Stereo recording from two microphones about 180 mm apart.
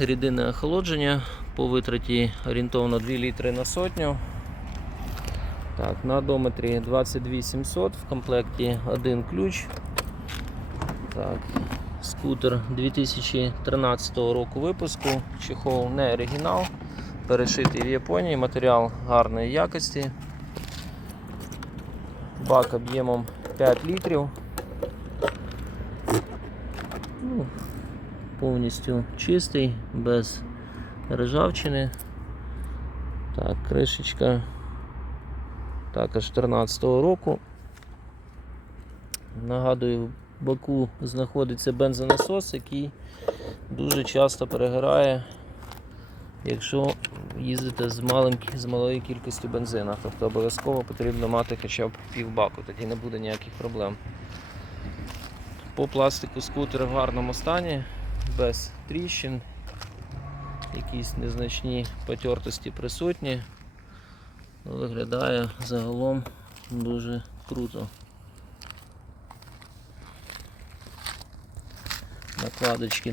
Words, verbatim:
Рідинне охолодження по витраті орієнтовно два літри на сотню. Так, на одометрі двадцять два сімсот, в комплекті один ключ. Так, скутер дві тисячі тринадцятого року випуску, чехол не оригінал, перешитий в Японії, матеріал гарної якості. Бак об'ємом п'ять літрів. Ну, повністю чистий, без ржавчини. Так, кришечка також тринадцятого року. Нагадую, в баку знаходиться бензонасос, який дуже часто перегорає, якщо їздите з, малим, з малою кількістю бензину. Тобто обов'язково потрібно мати хоча б пів баку, тоді не буде ніяких проблем. По пластику скутер в гарному стані, без тріщин, якісь незначні потертості присутні. Виглядає загалом дуже круто. Накладочки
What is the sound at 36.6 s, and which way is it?
Speech, 15° right (ahead or behind).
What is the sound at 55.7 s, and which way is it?
Speech, centre (ahead or behind).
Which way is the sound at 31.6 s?
15° right (ahead or behind).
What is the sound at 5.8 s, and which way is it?
Speech, 15° right (ahead or behind).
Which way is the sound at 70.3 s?
30° right (ahead or behind).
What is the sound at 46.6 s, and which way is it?
Speech, 5° right (ahead or behind).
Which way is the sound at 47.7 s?
45° right (ahead or behind).